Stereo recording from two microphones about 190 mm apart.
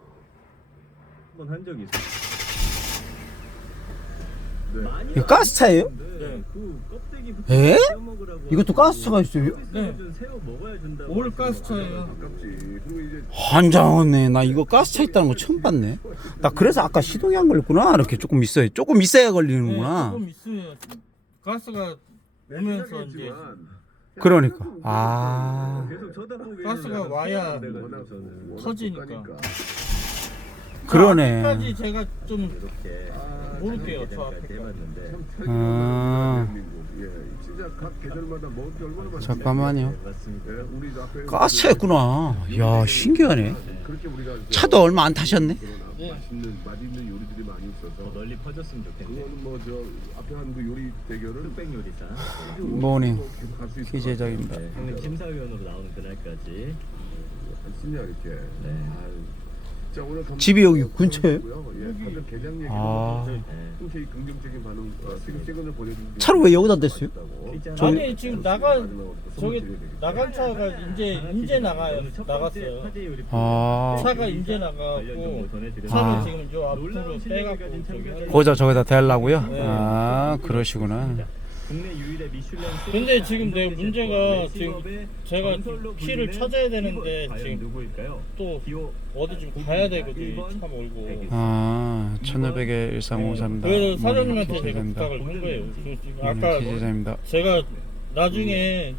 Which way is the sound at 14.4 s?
40° right (ahead or behind).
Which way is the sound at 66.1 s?
5° left (ahead or behind).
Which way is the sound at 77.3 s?
35° left (ahead or behind).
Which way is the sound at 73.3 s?
5° left (ahead or behind).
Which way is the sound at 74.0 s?
35° left (ahead or behind).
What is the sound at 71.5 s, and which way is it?
A man's voice, 35° left (ahead or behind).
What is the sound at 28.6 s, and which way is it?
Speech, 30° left (ahead or behind).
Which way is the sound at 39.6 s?
20° right (ahead or behind).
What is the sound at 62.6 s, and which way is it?
Mantra, 10° left (ahead or behind).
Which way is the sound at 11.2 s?
20° left (ahead or behind).